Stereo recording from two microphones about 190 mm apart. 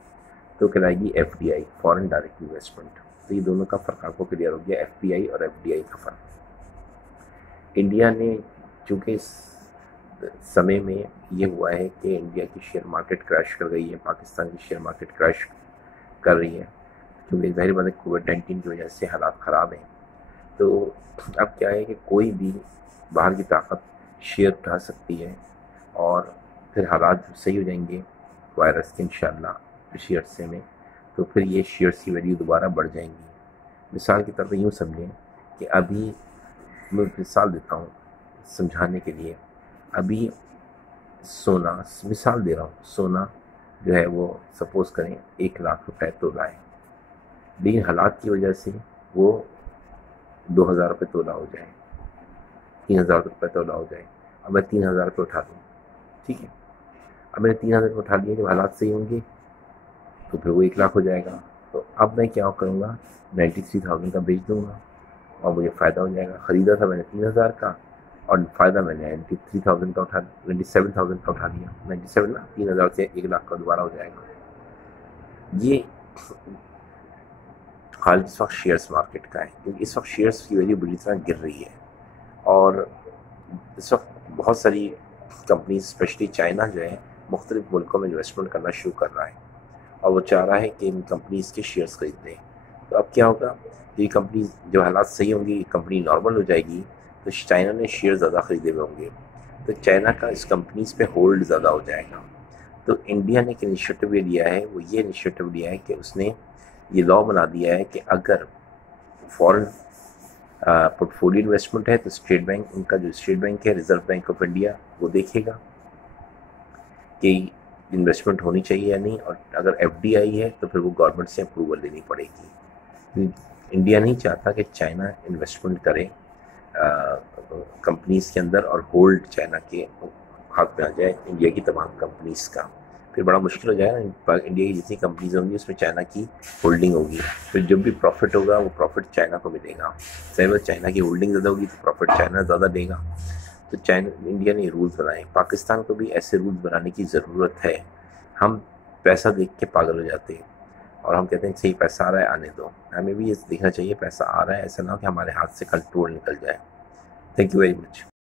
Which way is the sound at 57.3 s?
5° right (ahead or behind).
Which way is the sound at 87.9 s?
Centre (ahead or behind).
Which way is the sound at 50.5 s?
Centre (ahead or behind).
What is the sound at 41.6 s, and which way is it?
Speech, 5° right (ahead or behind).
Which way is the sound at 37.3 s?
Centre (ahead or behind).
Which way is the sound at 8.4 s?
Centre (ahead or behind).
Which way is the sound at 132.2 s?
5° left (ahead or behind).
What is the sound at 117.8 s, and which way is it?
A man's voice, 5° left (ahead or behind).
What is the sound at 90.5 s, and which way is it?
Speech, 5° left (ahead or behind).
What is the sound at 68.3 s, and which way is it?
Speech, 5° right (ahead or behind).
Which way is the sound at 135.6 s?
5° left (ahead or behind).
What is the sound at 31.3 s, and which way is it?
Speech, 10° right (ahead or behind).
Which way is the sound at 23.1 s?
5° right (ahead or behind).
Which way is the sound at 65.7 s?
5° right (ahead or behind).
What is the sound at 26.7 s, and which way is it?
Speech, 5° right (ahead or behind).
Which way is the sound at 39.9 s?
5° right (ahead or behind).